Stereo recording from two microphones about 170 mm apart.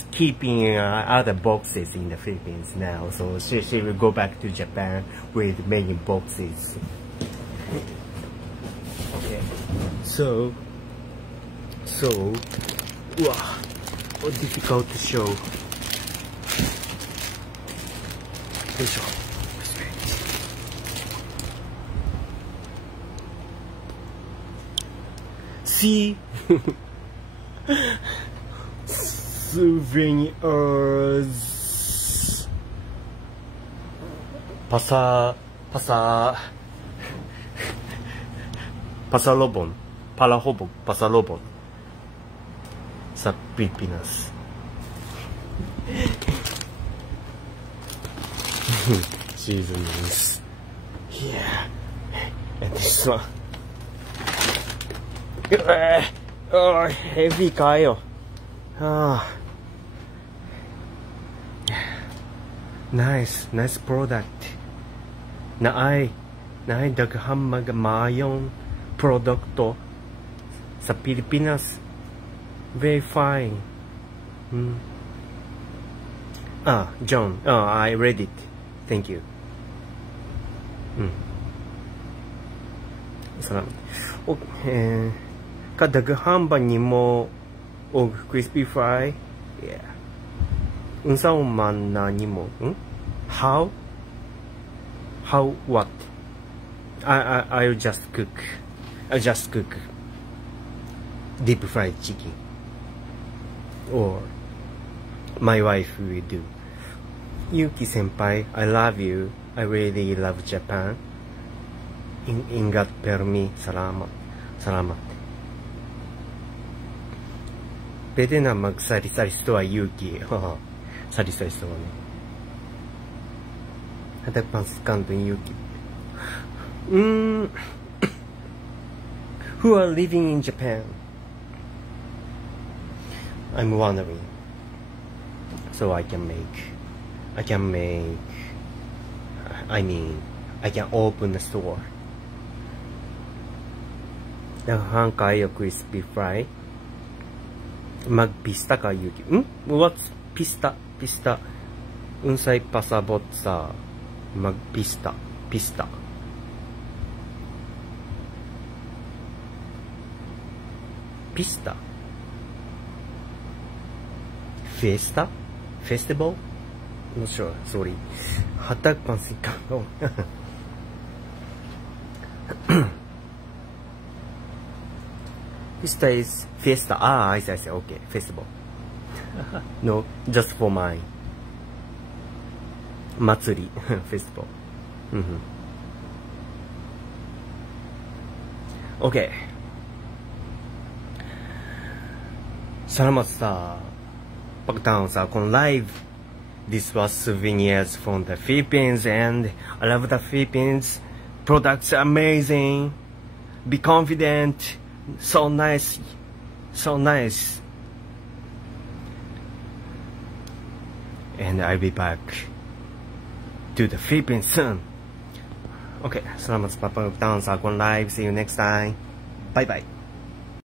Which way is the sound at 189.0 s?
10° right (ahead or behind).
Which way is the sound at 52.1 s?
20° right (ahead or behind).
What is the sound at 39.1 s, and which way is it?
A man's voice, 10° left (ahead or behind).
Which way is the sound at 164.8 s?
5° right (ahead or behind).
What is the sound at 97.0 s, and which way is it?
Speech, 10° right (ahead or behind).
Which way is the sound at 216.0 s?
5° right (ahead or behind).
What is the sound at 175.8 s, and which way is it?
Speech, 20° right (ahead or behind).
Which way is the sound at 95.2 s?
10° right (ahead or behind).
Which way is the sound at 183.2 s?
15° right (ahead or behind).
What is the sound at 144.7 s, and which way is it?
Speech, 15° right (ahead or behind).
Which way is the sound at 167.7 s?
15° right (ahead or behind).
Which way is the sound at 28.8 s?
20° right (ahead or behind).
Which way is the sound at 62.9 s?
10° right (ahead or behind).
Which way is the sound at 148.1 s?
15° right (ahead or behind).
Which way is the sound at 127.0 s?
5° right (ahead or behind).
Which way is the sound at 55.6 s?
5° right (ahead or behind).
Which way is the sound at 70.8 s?
10° right (ahead or behind).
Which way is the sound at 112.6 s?
10° right (ahead or behind).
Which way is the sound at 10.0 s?
25° left (ahead or behind).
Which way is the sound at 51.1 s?
30° right (ahead or behind).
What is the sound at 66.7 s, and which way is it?
Speech, 10° right (ahead or behind).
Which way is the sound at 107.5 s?
10° right (ahead or behind).